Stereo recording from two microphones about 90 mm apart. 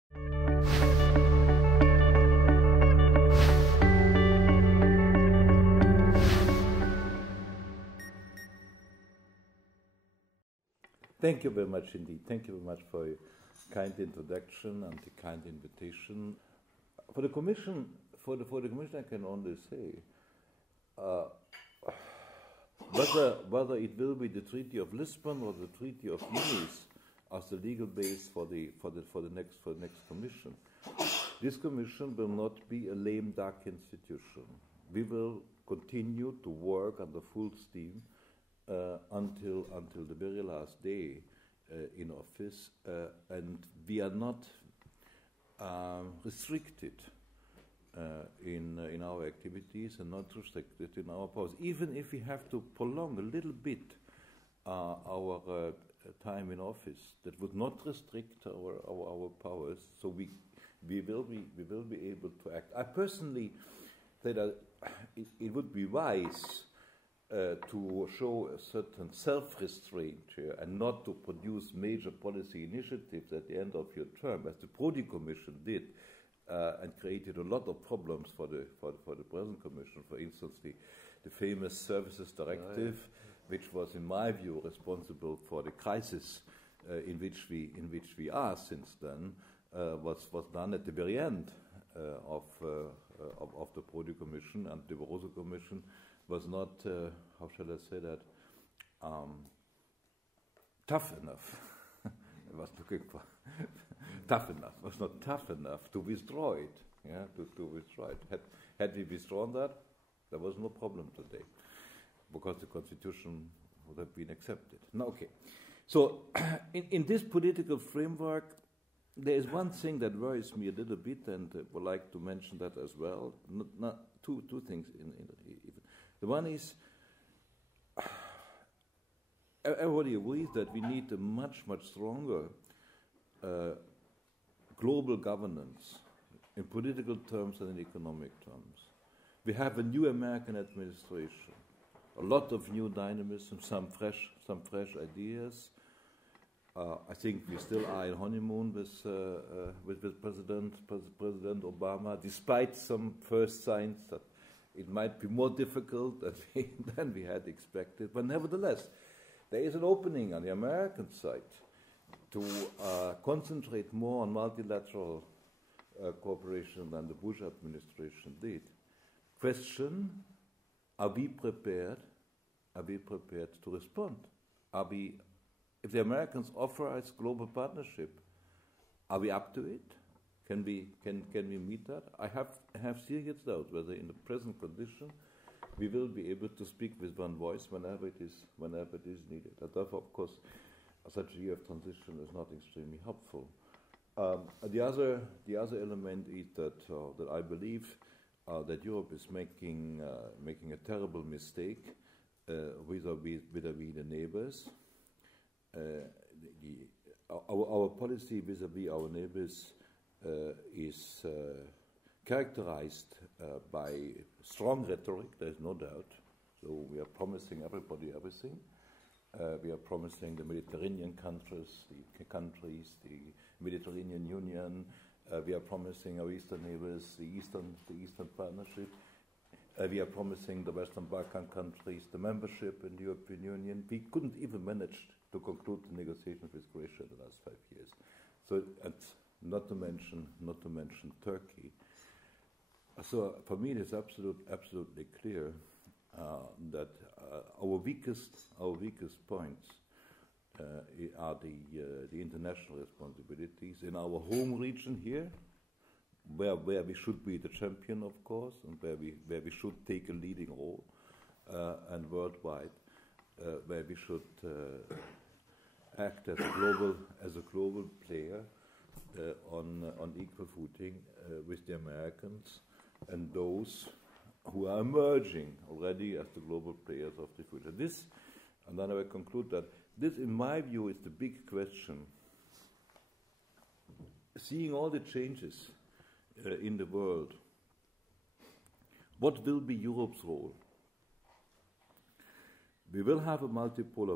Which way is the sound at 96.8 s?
35° right (ahead or behind).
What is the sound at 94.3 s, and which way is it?
Speech, 20° right (ahead or behind).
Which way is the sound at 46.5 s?
25° right (ahead or behind).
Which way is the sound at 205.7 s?
25° right (ahead or behind).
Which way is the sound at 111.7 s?
20° right (ahead or behind).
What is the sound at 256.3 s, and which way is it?
Speech, 30° right (ahead or behind).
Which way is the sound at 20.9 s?
20° right (ahead or behind).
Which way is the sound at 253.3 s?
35° right (ahead or behind).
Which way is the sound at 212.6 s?
30° right (ahead or behind).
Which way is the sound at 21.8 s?
40° right (ahead or behind).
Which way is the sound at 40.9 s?
45° right (ahead or behind).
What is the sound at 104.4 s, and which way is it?
A man's voice, 20° right (ahead or behind).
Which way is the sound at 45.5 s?
25° right (ahead or behind).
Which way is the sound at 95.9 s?
30° right (ahead or behind).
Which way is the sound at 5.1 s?
Centre (ahead or behind).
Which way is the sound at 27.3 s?
25° right (ahead or behind).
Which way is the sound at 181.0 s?
25° right (ahead or behind).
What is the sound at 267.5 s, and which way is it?
Speech, 35° right (ahead or behind).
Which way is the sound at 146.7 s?
25° right (ahead or behind).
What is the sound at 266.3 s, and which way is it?
Speech, 25° left (ahead or behind).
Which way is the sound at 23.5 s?
25° right (ahead or behind).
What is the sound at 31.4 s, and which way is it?
Speech, 35° right (ahead or behind).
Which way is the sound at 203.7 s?
30° right (ahead or behind).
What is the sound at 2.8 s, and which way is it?
Music, centre (ahead or behind).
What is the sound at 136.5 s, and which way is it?
Speech, 30° right (ahead or behind).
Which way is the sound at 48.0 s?
30° right (ahead or behind).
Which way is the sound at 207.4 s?
30° right (ahead or behind).